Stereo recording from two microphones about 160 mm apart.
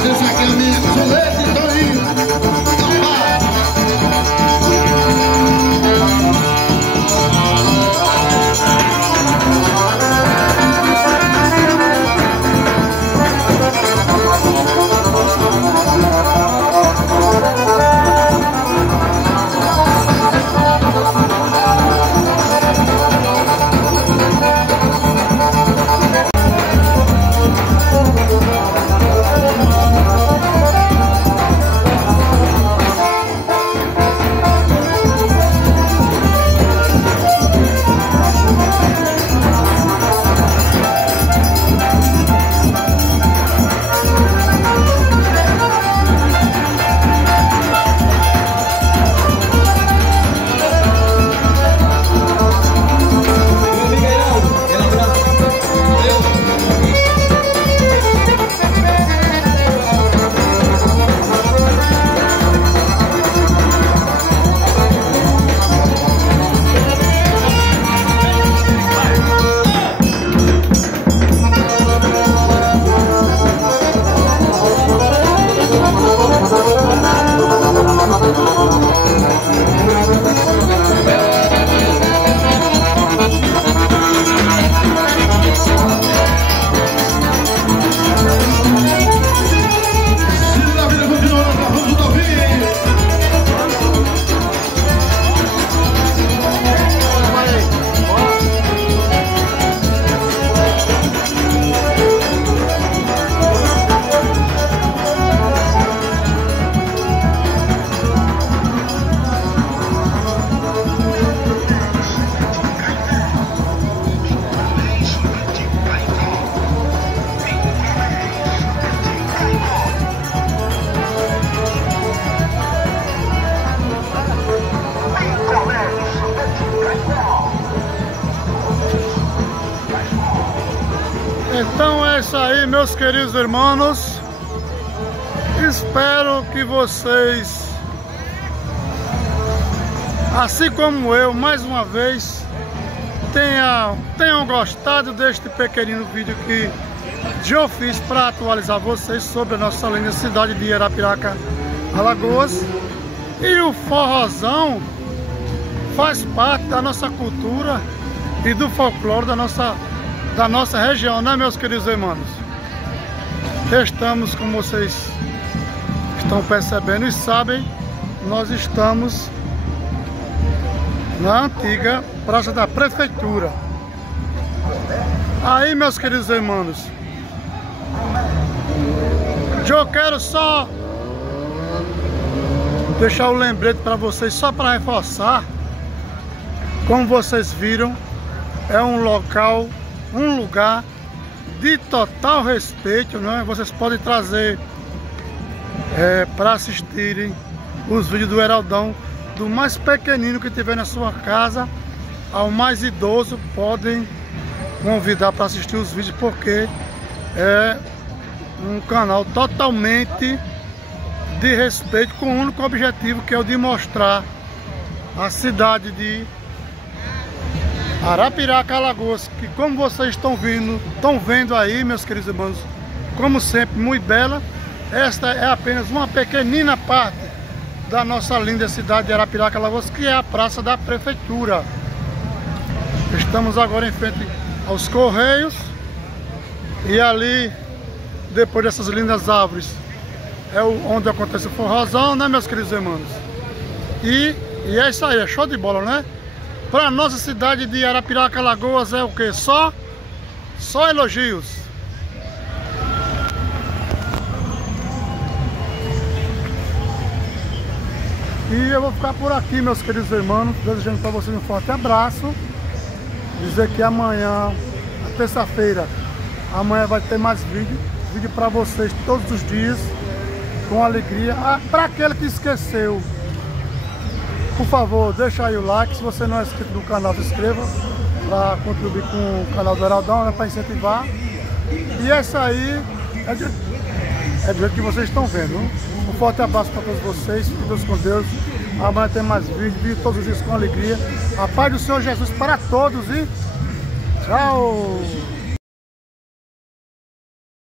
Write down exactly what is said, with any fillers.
Esse aqui é o menino Solete e Toninho. Então é isso aí, meus queridos irmãos. Espero que vocês, assim como eu, mais uma vez, tenham, tenham gostado deste pequenino vídeo que eu fiz para atualizar vocês sobre a nossa linda cidade de Arapiraca, Alagoas. E o forrozão faz parte da nossa cultura e do folclore da nossa da nossa região, né, meus queridos irmãos? Estamos, como vocês estão percebendo e sabem, nós estamos na antiga Praça da Prefeitura. Aí, meus queridos irmãos, eu quero só deixar o lembrete para vocês, só para reforçar. Como vocês viram, é um local, um lugar de total respeito, né? Vocês podem trazer é, para assistirem os vídeos do Heraldão, do mais pequenino que tiver na sua casa ao mais idoso, podem convidar para assistir os vídeos, porque é um canal totalmente de respeito, com o único objetivo, que é o de mostrar a cidade de Arapiraca, Alagoas, que, como vocês estão vendo, estão vendo aí, meus queridos irmãos, como sempre, muito bela. Esta é apenas uma pequenina parte da nossa linda cidade de Arapiraca, Alagoas, que é a Praça da Prefeitura. Estamos agora em frente aos Correios, e ali, depois dessas lindas árvores, é onde acontece o forrozão, né, meus queridos irmãos? E, e é isso aí, é show de bola, né? Para a nossa cidade de Arapiraca, Alagoas, é o que? Só, só elogios. E eu vou ficar por aqui, meus queridos irmãos, desejando para vocês um forte abraço. Dizer que amanhã, terça-feira, amanhã vai ter mais vídeo. Vídeo para vocês todos os dias, com alegria. Ah, para aquele que esqueceu, por favor, deixa aí o like. Se você não é inscrito no canal, se inscreva para contribuir com o canal do Heraldão, né, para incentivar. E essa aí é do, é do jeito que vocês estão vendo. Um forte abraço para todos vocês. Fiquem todos com Deus. Amanhã tem mais vídeo, vídeo todos os dias com alegria. A paz do Senhor Jesus para todos e tchau!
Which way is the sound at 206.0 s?
15° left (ahead or behind).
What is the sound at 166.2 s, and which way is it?
Speech, 10° left (ahead or behind).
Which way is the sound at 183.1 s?
15° left (ahead or behind).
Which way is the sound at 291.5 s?
10° left (ahead or behind).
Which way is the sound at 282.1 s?
10° left (ahead or behind).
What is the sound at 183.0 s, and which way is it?
Speech, 15° left (ahead or behind).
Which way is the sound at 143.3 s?
15° left (ahead or behind).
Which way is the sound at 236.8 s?
5° left (ahead or behind).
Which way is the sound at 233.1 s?
10° left (ahead or behind).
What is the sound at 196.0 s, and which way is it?
Speech, 10° left (ahead or behind).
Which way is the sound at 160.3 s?
10° left (ahead or behind).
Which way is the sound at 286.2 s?
15° left (ahead or behind).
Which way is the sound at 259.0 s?
15° left (ahead or behind).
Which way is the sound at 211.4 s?
10° left (ahead or behind).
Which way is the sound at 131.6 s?
5° left (ahead or behind).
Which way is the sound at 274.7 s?
10° left (ahead or behind).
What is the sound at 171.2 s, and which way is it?
Speech, 10° left (ahead or behind).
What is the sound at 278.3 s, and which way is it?
Speech, 20° left (ahead or behind).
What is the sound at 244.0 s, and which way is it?
Speech, 5° left (ahead or behind).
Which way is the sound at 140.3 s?
15° left (ahead or behind).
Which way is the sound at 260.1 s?
Centre (ahead or behind).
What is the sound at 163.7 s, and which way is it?
Speech, 10° left (ahead or behind).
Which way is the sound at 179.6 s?
15° left (ahead or behind).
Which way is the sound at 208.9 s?
10° left (ahead or behind).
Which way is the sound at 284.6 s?
Centre (ahead or behind).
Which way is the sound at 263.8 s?
15° left (ahead or behind).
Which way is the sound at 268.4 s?
10° left (ahead or behind).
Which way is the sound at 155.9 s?
15° left (ahead or behind).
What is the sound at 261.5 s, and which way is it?
Speech, 10° left (ahead or behind).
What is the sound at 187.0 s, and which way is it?
Speech, 15° left (ahead or behind).